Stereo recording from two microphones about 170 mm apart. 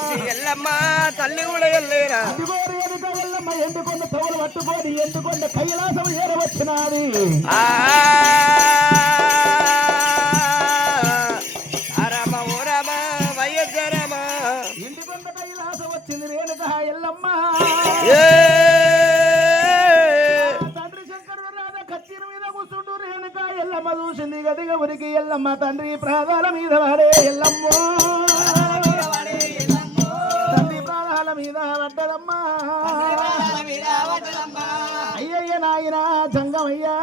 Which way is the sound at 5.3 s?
30° right (ahead or behind).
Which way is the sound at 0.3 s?
Centre (ahead or behind).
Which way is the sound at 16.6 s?
35° right (ahead or behind).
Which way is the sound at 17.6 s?
10° right (ahead or behind).